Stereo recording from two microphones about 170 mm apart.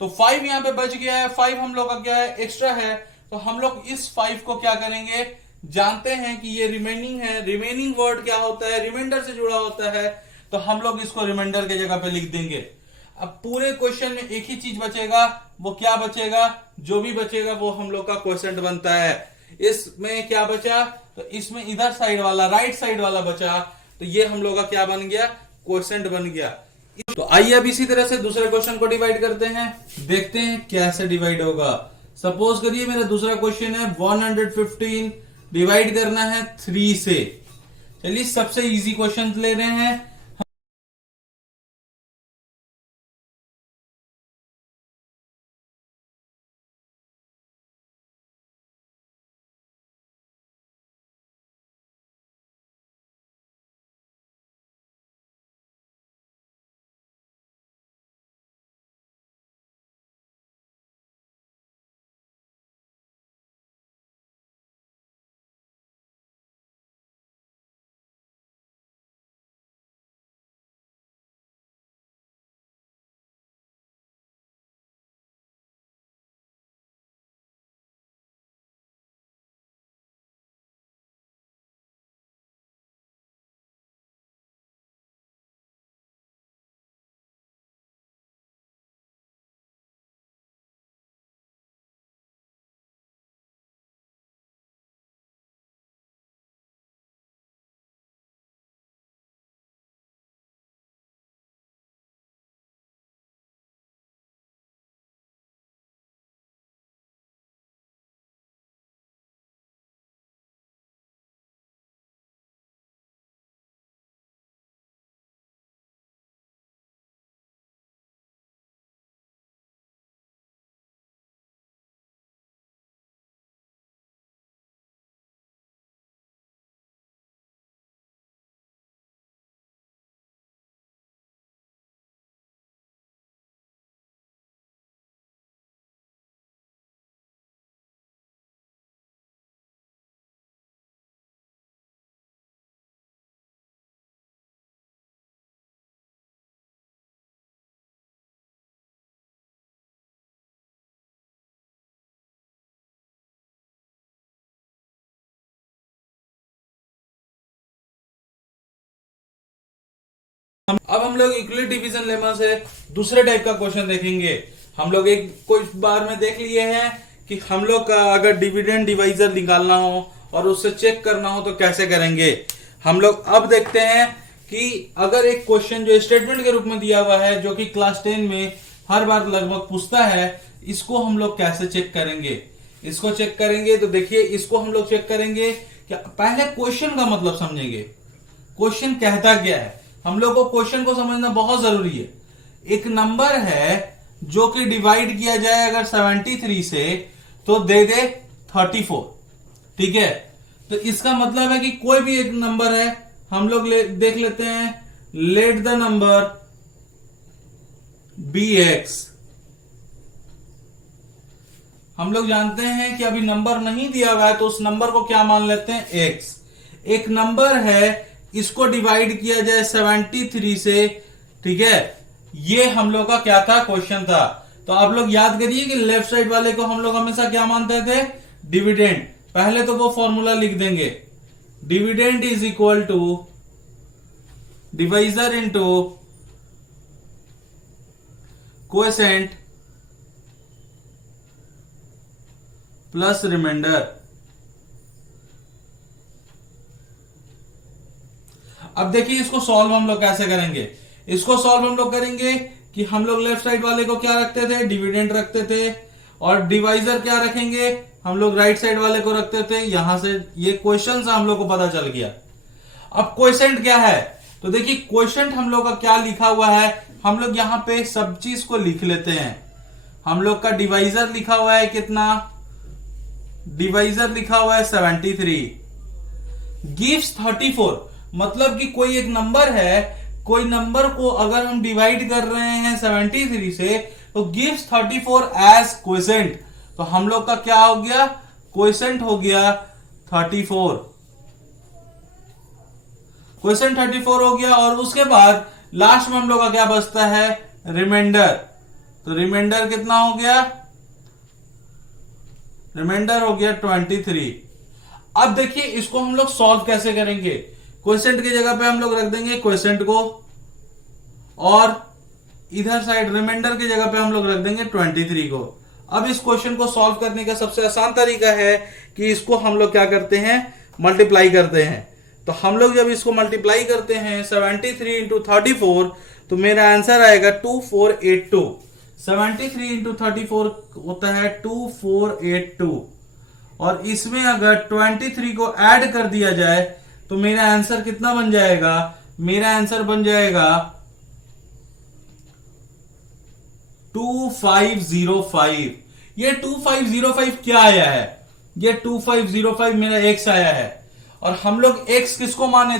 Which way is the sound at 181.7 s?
40° left (ahead or behind).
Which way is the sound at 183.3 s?
65° left (ahead or behind).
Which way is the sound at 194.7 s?
20° left (ahead or behind).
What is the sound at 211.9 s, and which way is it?
Speech, 40° left (ahead or behind).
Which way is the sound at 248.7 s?
40° left (ahead or behind).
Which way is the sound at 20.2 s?
65° left (ahead or behind).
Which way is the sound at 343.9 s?
20° left (ahead or behind).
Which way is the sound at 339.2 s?
30° left (ahead or behind).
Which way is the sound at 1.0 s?
40° left (ahead or behind).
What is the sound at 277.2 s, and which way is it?
Speech, 35° left (ahead or behind).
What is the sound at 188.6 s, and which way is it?
A man's voice, 40° left (ahead or behind).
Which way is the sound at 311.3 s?
20° left (ahead or behind).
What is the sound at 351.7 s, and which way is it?
Speech, 20° left (ahead or behind).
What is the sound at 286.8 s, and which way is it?
Speech, 20° left (ahead or behind).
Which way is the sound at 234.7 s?
20° left (ahead or behind).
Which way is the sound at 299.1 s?
20° left (ahead or behind).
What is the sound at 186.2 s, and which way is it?
Speech, 40° left (ahead or behind).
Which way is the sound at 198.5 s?
20° left (ahead or behind).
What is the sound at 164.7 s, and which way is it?
Speech, 65° left (ahead or behind).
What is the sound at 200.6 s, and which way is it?
A man's voice, 40° left (ahead or behind).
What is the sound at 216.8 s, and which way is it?
Speech, 35° left (ahead or behind).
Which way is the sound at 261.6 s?
40° left (ahead or behind).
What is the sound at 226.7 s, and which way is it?
Speech, 35° left (ahead or behind).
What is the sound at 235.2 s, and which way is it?
Speech, 20° left (ahead or behind).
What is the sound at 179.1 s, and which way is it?
Speech, 40° left (ahead or behind).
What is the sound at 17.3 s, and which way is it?
Speech, 65° left (ahead or behind).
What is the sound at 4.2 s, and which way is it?
Speech, 20° left (ahead or behind).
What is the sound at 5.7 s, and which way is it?
A man's voice, 45° left (ahead or behind).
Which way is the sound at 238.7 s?
20° left (ahead or behind).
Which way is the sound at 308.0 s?
20° left (ahead or behind).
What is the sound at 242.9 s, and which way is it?
Speech, 20° left (ahead or behind).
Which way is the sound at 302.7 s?
20° left (ahead or behind).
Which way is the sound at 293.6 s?
35° left (ahead or behind).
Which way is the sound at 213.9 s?
65° left (ahead or behind).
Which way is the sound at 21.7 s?
20° left (ahead or behind).